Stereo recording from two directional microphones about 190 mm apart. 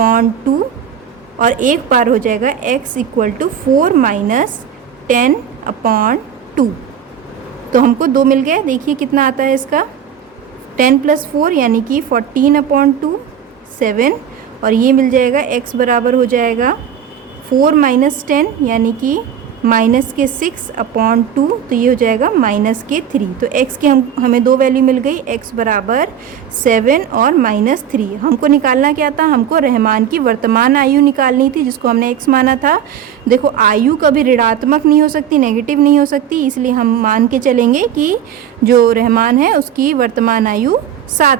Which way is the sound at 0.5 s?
45° right (ahead or behind).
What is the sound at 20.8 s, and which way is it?
A woman's voice, 50° right (ahead or behind).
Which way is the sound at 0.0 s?
50° right (ahead or behind).